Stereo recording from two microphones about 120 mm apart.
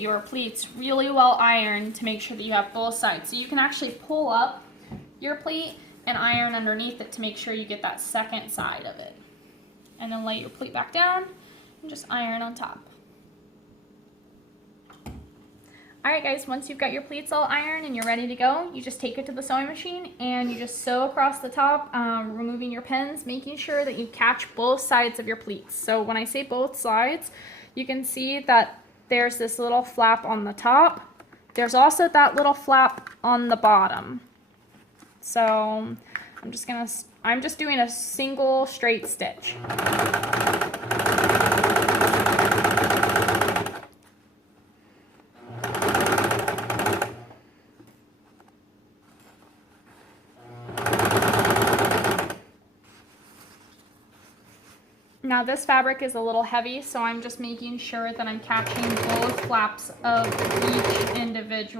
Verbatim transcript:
your pleats really well ironed to make sure that you have both sides. So you can actually pull up your pleat and iron underneath it to make sure you get that second side of it. And then lay your pleat back down and just iron on top. Alright guys, once you've got your pleats all ironed and you're ready to go, you just take it to the sewing machine and you just sew across the top, um, removing your pins, making sure that you catch both sides of your pleats. So when I say both sides, you can see that there's this little flap on the top. There's also that little flap on the bottom. So I'm just gonna, I'm just doing a single straight stitch. Now this fabric is a little heavy, so I'm just making sure that I'm catching both flaps of each individual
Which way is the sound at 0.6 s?
85° left.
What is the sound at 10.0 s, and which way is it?
A woman's voice, 50° left (ahead or behind).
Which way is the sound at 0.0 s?
70° left (ahead or behind).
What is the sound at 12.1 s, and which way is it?
A woman's voice, 55° left (ahead or behind).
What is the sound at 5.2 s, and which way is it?
A woman's voice, 30° left (ahead or behind).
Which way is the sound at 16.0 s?
20° left (ahead or behind).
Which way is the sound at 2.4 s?
40° left (ahead or behind).